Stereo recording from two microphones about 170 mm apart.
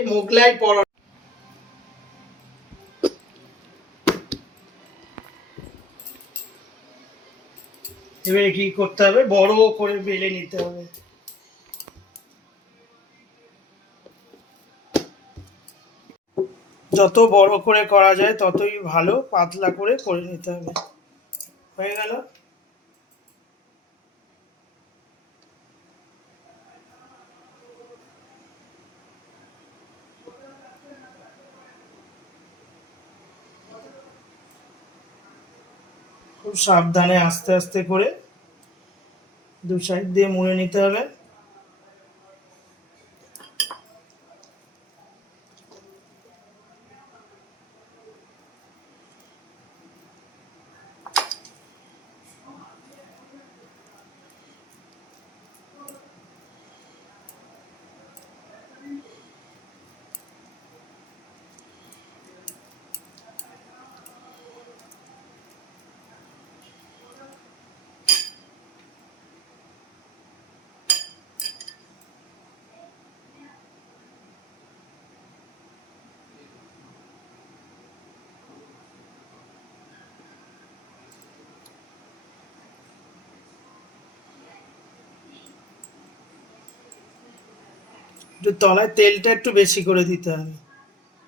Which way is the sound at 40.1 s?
20° left (ahead or behind).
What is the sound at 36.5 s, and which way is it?
Speech, 40° left (ahead or behind).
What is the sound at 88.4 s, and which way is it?
Speech, 45° left (ahead or behind).